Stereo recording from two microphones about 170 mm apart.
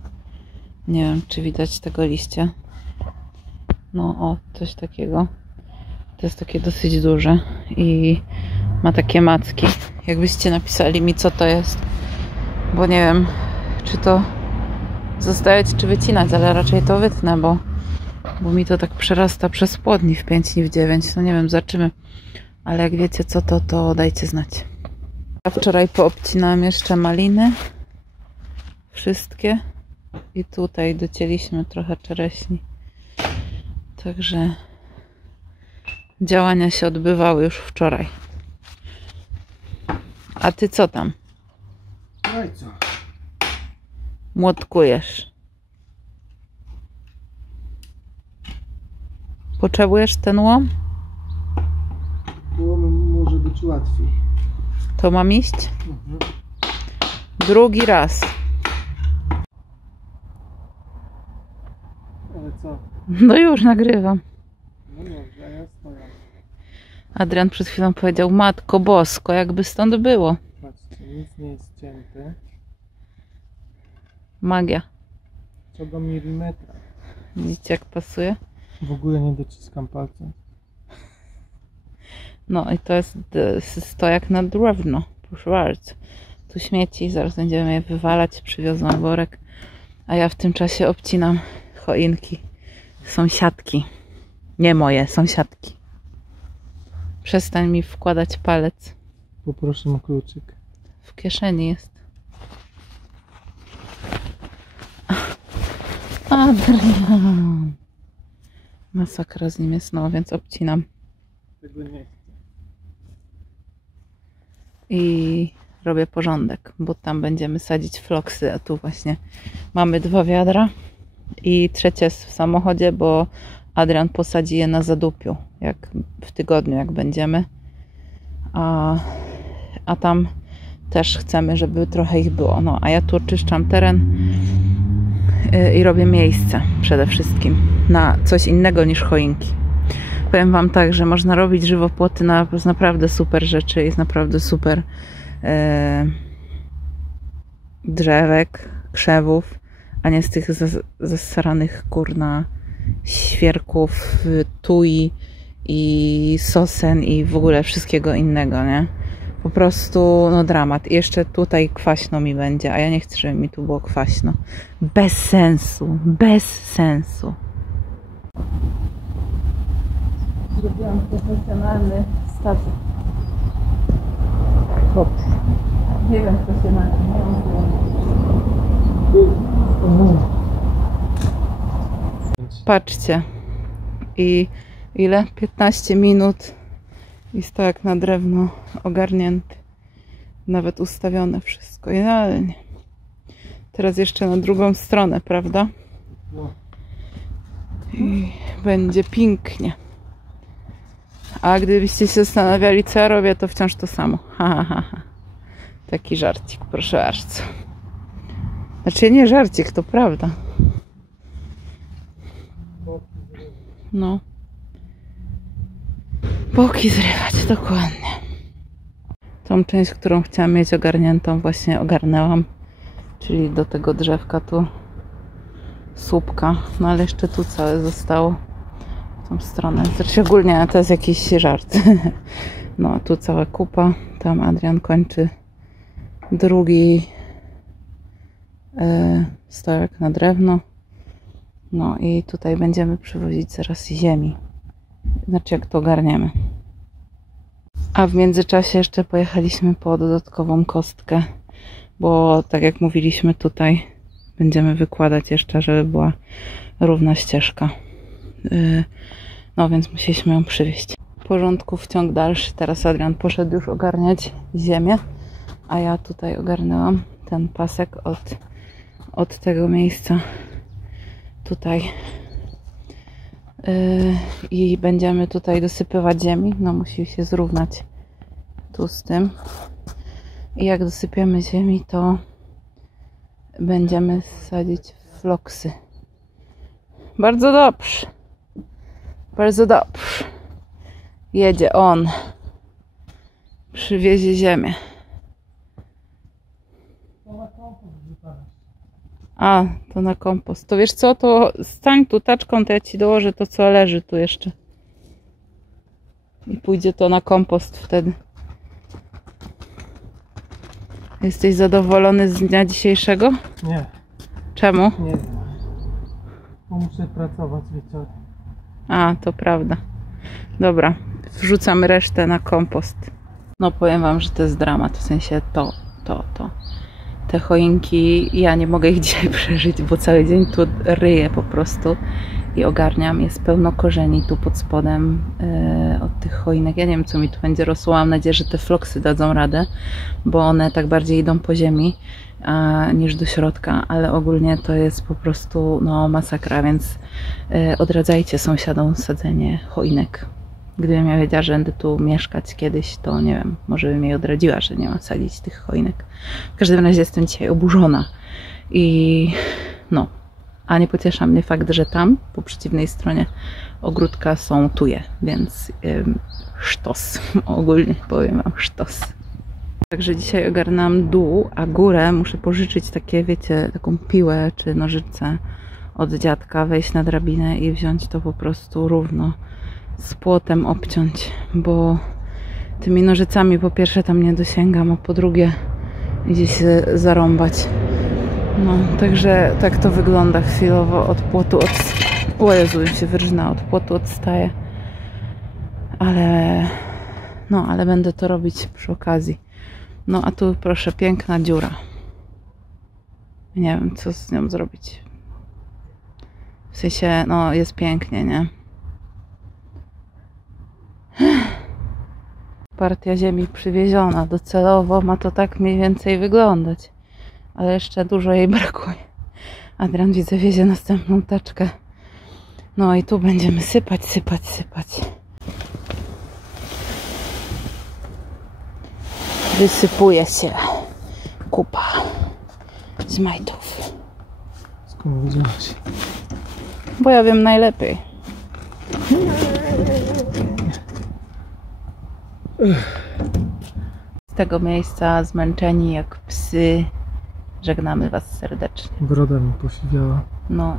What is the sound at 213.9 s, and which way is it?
Speech, centre (ahead or behind).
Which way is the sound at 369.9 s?
10° left (ahead or behind).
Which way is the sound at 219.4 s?
15° left (ahead or behind).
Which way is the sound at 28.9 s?
10° left (ahead or behind).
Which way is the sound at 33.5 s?
5° left (ahead or behind).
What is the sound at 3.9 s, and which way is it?
Speech, 5° left (ahead or behind).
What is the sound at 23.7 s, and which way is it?
Speech, 15° left (ahead or behind).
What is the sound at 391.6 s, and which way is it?
Cutlery, 5° right (ahead or behind).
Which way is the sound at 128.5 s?
15° left (ahead or behind).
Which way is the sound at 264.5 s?
15° left (ahead or behind).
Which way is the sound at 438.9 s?
40° left (ahead or behind).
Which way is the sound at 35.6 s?
5° left (ahead or behind).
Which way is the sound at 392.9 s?
15° left (ahead or behind).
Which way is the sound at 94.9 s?
10° left (ahead or behind).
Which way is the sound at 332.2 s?
5° right (ahead or behind).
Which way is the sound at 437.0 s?
15° left (ahead or behind).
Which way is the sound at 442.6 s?
90° left.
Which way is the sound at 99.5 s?
25° right (ahead or behind).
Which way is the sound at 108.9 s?
15° left (ahead or behind).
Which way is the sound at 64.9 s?
10° left (ahead or behind).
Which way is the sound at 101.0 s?
Centre (ahead or behind).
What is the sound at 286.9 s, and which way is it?
Speech, 10° left (ahead or behind).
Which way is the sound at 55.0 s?
15° left (ahead or behind).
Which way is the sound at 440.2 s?
25° left (ahead or behind).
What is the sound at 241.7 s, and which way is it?
Speech, 10° left (ahead or behind).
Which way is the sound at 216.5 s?
5° left (ahead or behind).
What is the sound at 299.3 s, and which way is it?
Speech, 10° left (ahead or behind).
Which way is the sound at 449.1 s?
20° left (ahead or behind).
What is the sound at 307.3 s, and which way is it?
Speech, 10° left (ahead or behind).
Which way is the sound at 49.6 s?
10° left (ahead or behind).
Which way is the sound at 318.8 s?
5° left (ahead or behind).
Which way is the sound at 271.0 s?
10° left (ahead or behind).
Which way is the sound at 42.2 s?
15° left (ahead or behind).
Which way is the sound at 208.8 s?
15° left (ahead or behind).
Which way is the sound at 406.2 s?
5° left (ahead or behind).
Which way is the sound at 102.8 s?
5° left (ahead or behind).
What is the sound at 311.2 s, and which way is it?
Speech, 15° left (ahead or behind).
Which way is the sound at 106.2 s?
30° left (ahead or behind).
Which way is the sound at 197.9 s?
Centre (ahead or behind).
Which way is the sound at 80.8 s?
Centre (ahead or behind).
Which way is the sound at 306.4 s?
35° left (ahead or behind).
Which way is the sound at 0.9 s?
10° left (ahead or behind).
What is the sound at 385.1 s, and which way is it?
Speech, 5° right (ahead or behind).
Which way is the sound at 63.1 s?
10° left (ahead or behind).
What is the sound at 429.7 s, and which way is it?
Speech, 20° left (ahead or behind).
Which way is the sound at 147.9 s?
15° left (ahead or behind).